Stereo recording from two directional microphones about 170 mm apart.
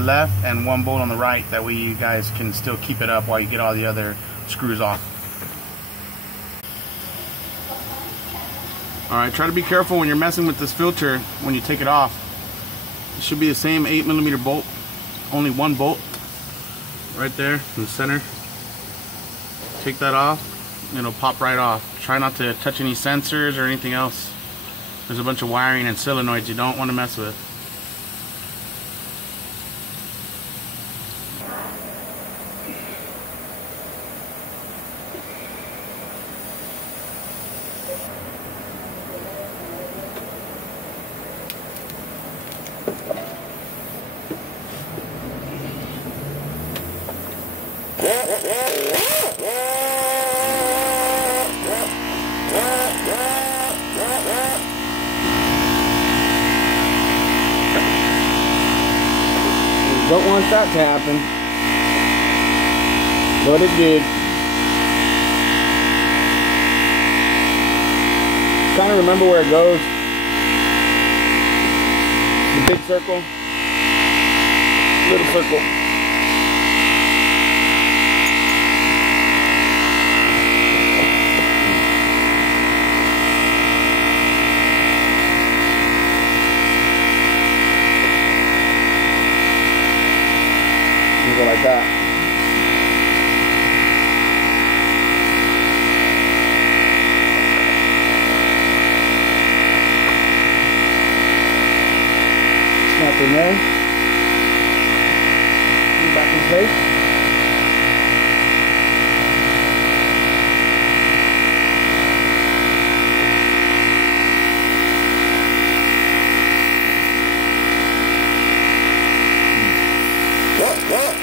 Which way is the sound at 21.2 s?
Centre (ahead or behind).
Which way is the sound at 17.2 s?
Centre (ahead or behind).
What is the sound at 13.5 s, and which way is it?
Speech, 15° right (ahead or behind).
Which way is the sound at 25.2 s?
5° right (ahead or behind).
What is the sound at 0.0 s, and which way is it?
Speech, 20° right (ahead or behind).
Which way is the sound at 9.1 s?
15° right (ahead or behind).